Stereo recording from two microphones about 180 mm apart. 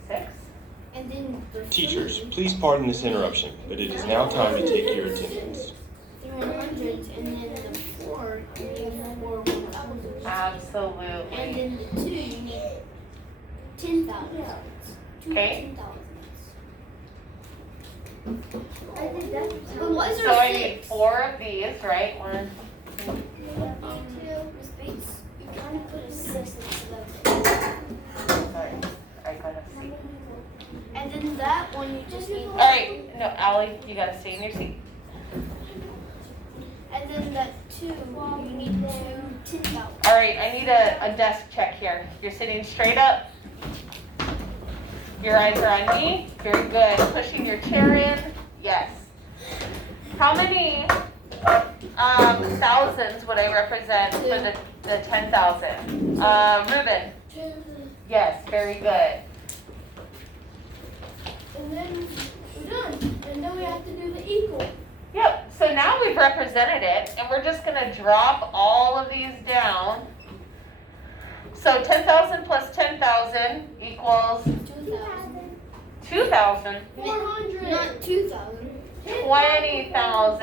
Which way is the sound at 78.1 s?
30° right (ahead or behind).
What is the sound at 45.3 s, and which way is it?
A woman's voice, 20° left (ahead or behind).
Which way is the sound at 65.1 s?
10° left (ahead or behind).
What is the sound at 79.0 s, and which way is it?
A woman's voice, 10° left (ahead or behind).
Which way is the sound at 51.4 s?
10° right (ahead or behind).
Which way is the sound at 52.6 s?
20° left (ahead or behind).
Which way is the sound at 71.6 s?
20° left (ahead or behind).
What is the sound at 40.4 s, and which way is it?
A woman's voice, 20° left (ahead or behind).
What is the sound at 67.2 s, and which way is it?
A woman's voice, 20° left (ahead or behind).